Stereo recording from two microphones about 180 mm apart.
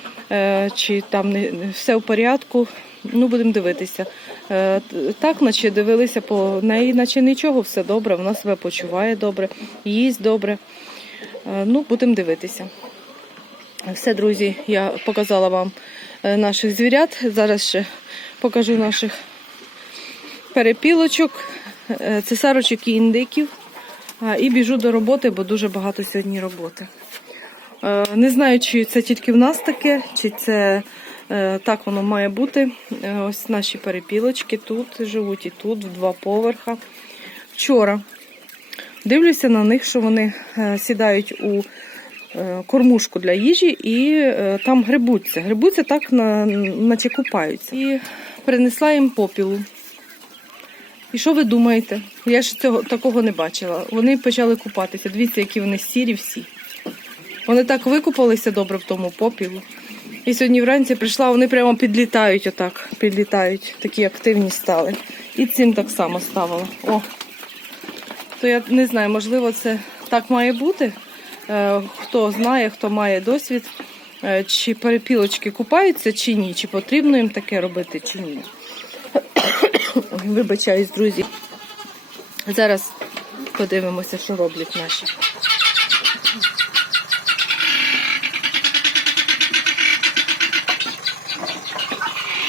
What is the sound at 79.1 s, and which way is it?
Cough, 5° left (ahead or behind).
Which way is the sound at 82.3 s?
5° right (ahead or behind).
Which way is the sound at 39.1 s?
10° left (ahead or behind).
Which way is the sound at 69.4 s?
Centre (ahead or behind).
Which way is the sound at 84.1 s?
25° right (ahead or behind).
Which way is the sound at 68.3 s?
5° right (ahead or behind).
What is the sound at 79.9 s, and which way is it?
Speech, 15° left (ahead or behind).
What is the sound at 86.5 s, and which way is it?
Bird, 50° right (ahead or behind).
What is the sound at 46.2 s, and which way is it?
Speech, 10° left (ahead or behind).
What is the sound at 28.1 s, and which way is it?
Speech, centre (ahead or behind).